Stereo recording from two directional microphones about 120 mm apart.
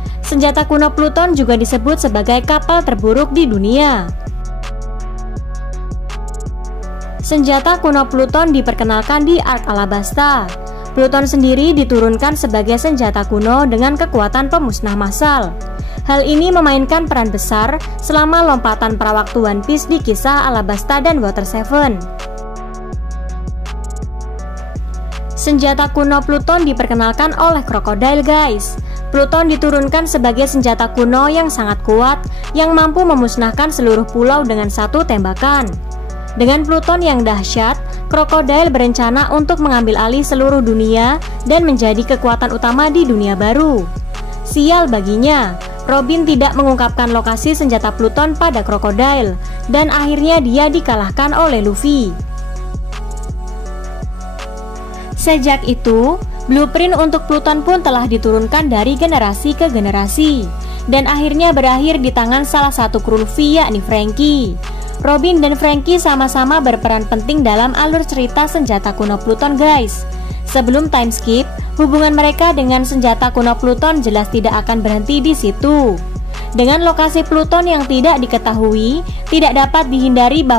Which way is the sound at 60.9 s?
55° left (ahead or behind).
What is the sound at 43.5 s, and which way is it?
Speech, 30° left (ahead or behind).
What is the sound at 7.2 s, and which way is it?
Speech, 50° left (ahead or behind).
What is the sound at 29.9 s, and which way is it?
A woman's voice, 45° left (ahead or behind).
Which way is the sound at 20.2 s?
35° left (ahead or behind).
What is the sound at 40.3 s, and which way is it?
Speech, 40° left (ahead or behind).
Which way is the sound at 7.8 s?
35° left (ahead or behind).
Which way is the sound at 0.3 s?
50° left (ahead or behind).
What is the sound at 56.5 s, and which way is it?
Speech, 50° left (ahead or behind).